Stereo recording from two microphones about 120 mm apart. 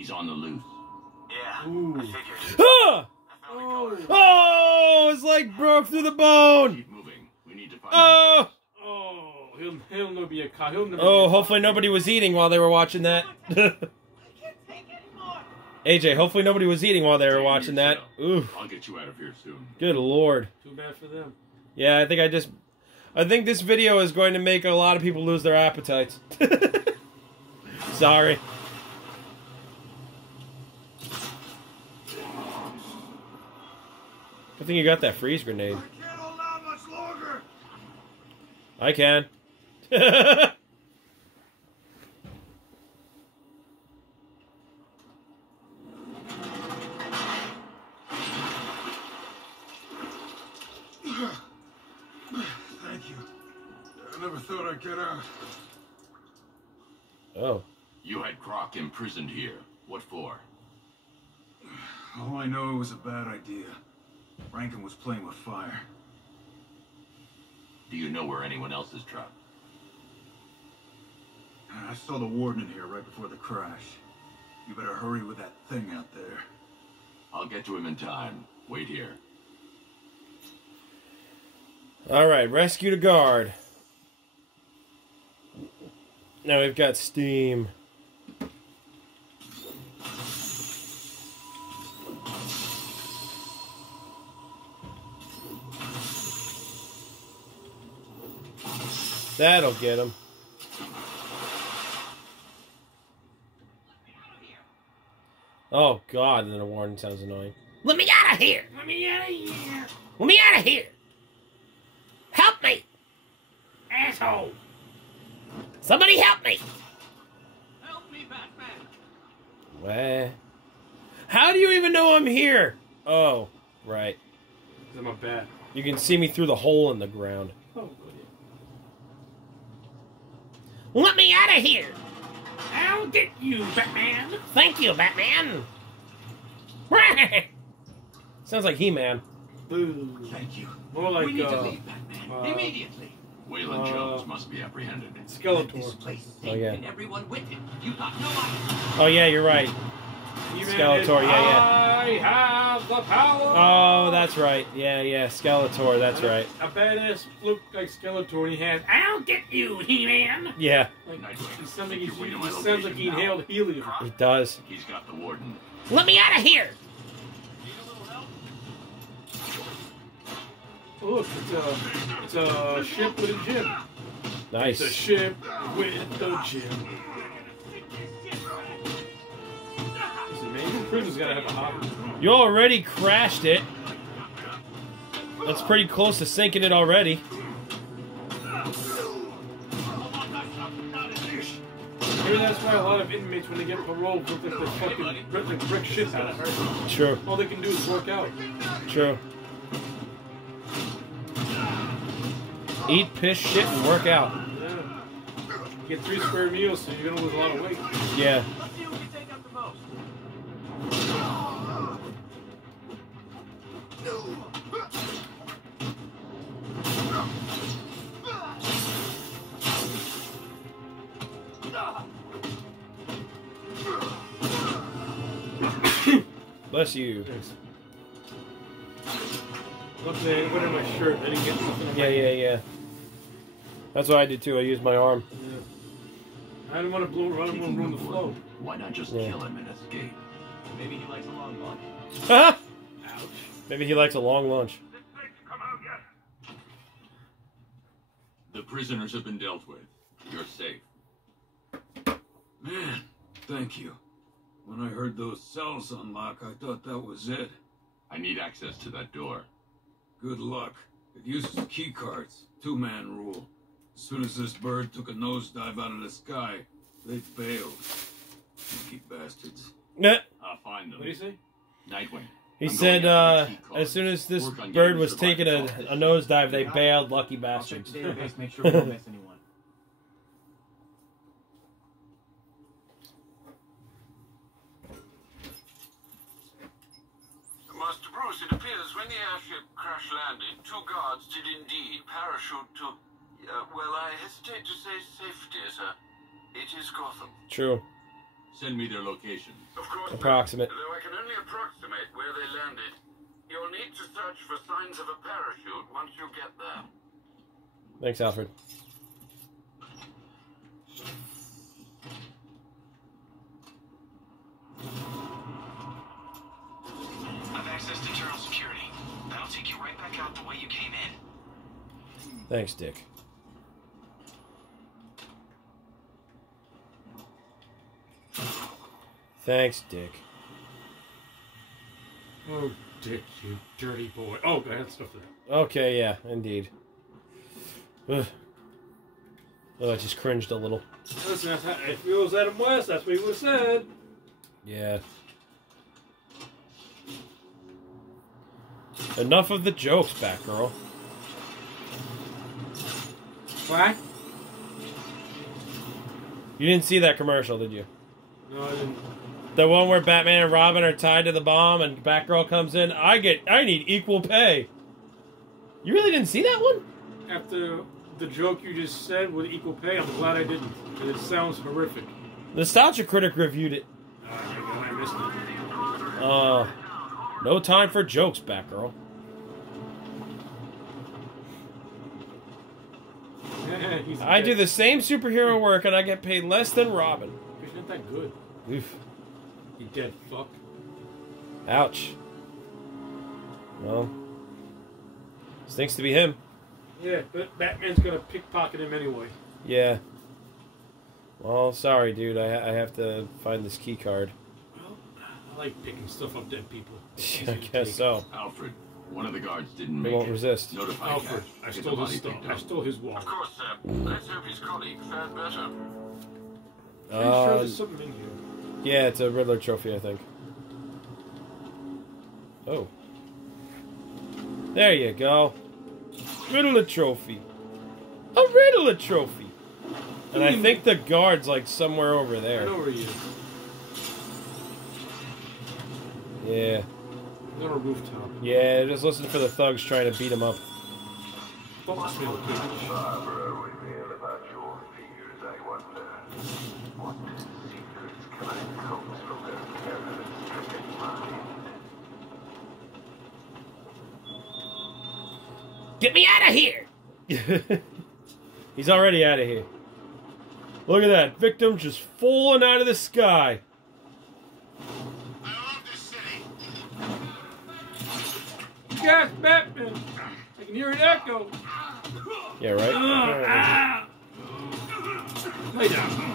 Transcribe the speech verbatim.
He's on the loose. Yeah, Ooh. I figured. Ah! Oh. oh, it's like broke through the bone. Keep moving. We need to find oh. Him. Oh, he'll he'll never be a cop. He'll never oh, hopefully nobody was eating while they were watching that. I can't take anymore. A J, hopefully nobody was eating while they were watching that. Ooh. I'll get you out of here soon. Good Lord. Too bad for them. Yeah, I think I just, I think this video is going to make a lot of people lose their appetites. Sorry. I think you got that freeze grenade. I can't hold out much longer. I can. Thank you. I never thought I'd get out. Oh. You had Croc imprisoned here. What for? All I know, it was a bad idea. Rankin was playing with fire. Do you know where anyone else is trapped? I saw the warden in here right before the crash. You better hurry with that thing out there. I'll get to him in time. Wait here. Alright, rescue the guard. Now we've got steam. That'll get him. Oh God! And then the warden sounds annoying. Let me out of here! Let me out of here! Let me out of here! Help me! Asshole! Somebody help me! Help me, Batman! What? How do you even know I'm here? Oh, right. I'm a bat. You can see me through the hole in the ground. Oh, good. Let me out of here! I'll get you, Batman! Thank you, Batman! Sounds like He-Man. Boo. Thank you. More like, we need uh, to leave, Batman. Uh, Immediately. Waylon uh, Jones must be apprehended. Skeletor. This place oh, yeah. And everyone with him. You got no idea. Oh, yeah, you're right. Skeletor, yeah, yeah. I have the power! Oh, that's right. Yeah, yeah, Skeletor, that's right. A badass look like Skeletor, and he has, I'll get you, He-Man! Yeah. Like, it sounds like, he, he, sounds like he inhaled helium. It does. He's got the warden. Let me out of here! Need a little help? Oh, look, it's a, it's a ship with a gym. Nice. It's a ship with a gym. Prison's gotta have a hobby. You already crashed it. That's pretty close to sinking it already. Maybe that's why a lot of inmates, when they get parole, look like they fucking like brick shit house, right? True. All they can do is work out. True. Eat, piss, shit, and work out. Yeah. You get three square meals, so you're gonna lose a lot of weight. Yeah. Bless you. Thanks. Luckily, I put in my shirt. I didn't get something in my Yeah, yeah, hand. yeah. That's what I did too. I used my arm. Yeah. I didn't want to blow. I didn't want to ruin the flow. Why not just yeah. kill him and escape? Maybe he likes a long lunch. Ouch. Maybe he likes a long lunch. Did things come out yet? The prisoners have been dealt with. You're safe. Man, thank you. When I heard those cells unlock, I thought that was it. I need access to that door. Good luck. It uses key cards. Two-man rule. As soon as this bird took a nosedive out of the sky, they bailed. Sneaky bastards. Nah. I'll find them. What do you say? Nightwing. He I'm said uh, as soon as this bird was taking a, a nosedive, they bailed. Lucky bastards. I'll check the database, make sure we don't miss anyone. Master Bruce, it appears when the airship crash-landed, two guards did indeed parachute to, uh, well, I hesitate to say safety, sir. It is Gotham. True. Send me their location. Of course, approximate. Though I can only approximate where they landed. You'll need to search for signs of a parachute once you get there. Thanks, Alfred. I've accessed internal security. That'll take you right back out the way you came in. Thanks, Dick. Thanks, Dick. Oh, Dick, you dirty boy. Oh, I had stuff there. Okay, yeah, indeed. Ugh. Oh, I just cringed a little. Listen, that's how, if it was Adam West, that's what he would have said. Yeah. Enough of the jokes, Batgirl. What? You didn't see that commercial, did you? No, I didn't. The one where Batman and Robin are tied to the bomb and Batgirl comes in. I get. I need equal pay. You really didn't see that one? After the joke you just said with equal pay, I'm glad I didn't. It sounds horrific. Nostalgia Critic reviewed it. Uh, I missed it. Uh, no time for jokes, Batgirl. I do the same superhero work and I get paid less than Robin. He's not that good. Oof. You dead fuck. Ouch. Well, stinks to be him. Yeah, but Batman's gonna pickpocket him anyway. Yeah. Well, sorry, dude. I, I have to find this key card. Well, I like picking stuff up dead people. I guess so. Alfred, one of the guards didn't make it. They won't resist. Notify Alfred, I stole his stuff. I stole his wall. Of course, sir. Let's hope his colleague fared better. Uh, I'm sure there's something in here. Yeah, it's a Riddler trophy, I think. Oh. There you go. Riddler trophy. A Riddler trophy. And I think the guard's like somewhere over there. I know where he is. Yeah. He's on a rooftop. Yeah, just listen for the thugs trying to beat him up. Don't ask me what secrets can I coax from their terror-stricken mind? Get me out of here! He's already out of here. Look at that. Victim just falling out of the sky. I love this city. Yes, Batman. I can hear an echo. Yeah, right? Uh, ah. Lay down.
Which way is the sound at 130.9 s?
90° right.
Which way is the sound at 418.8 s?
90° right.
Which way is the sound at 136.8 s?
90° right.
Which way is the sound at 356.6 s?
90° right.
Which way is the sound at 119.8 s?
90° right.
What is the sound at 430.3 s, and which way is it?
Speech, 90° right.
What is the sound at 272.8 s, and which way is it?
Speech, 90° right.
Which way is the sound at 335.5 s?
90° right.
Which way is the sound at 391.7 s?
90° right.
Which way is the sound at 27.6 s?
90° right.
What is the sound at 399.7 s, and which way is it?
Speech, 90° right.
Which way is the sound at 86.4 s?
90° right.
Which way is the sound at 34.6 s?
90° right.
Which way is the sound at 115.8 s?
90° right.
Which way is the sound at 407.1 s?
90° right.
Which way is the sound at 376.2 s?
90° right.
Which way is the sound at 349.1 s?
90° right.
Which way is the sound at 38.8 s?
90° right.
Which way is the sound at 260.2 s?
5° right (ahead or behind).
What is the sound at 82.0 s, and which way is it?
Speech, 90° right.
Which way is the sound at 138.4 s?
90° right.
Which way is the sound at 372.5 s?
80° right.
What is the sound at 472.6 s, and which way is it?
Speech, 90° right.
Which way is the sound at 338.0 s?
90° right.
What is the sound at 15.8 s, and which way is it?
A man's voice, 90° right.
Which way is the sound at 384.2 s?
90° right.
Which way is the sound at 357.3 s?
90° right.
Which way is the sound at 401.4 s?
90° right.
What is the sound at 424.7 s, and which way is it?
Speech, 90° right.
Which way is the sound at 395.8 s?
90° right.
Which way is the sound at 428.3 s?
90° right.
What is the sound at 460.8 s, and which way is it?
Speech, 90° right.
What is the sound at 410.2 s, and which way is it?
Speech, 90° right.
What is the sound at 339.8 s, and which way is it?
Speech, 90° right.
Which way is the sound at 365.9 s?
90° right.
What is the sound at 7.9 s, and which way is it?
A man's voice, 90° right.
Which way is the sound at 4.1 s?
90° right.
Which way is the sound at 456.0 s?
90° right.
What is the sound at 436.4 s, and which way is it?
Speech, 90° right.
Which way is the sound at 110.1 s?
90° right.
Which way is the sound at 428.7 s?
90° right.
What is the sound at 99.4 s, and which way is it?
Speech, 90° right.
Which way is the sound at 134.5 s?
90° right.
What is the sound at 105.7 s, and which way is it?
Speech, 90° right.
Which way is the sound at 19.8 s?
90° right.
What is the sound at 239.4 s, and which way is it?
Speech, centre (ahead or behind).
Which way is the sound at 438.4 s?
90° right.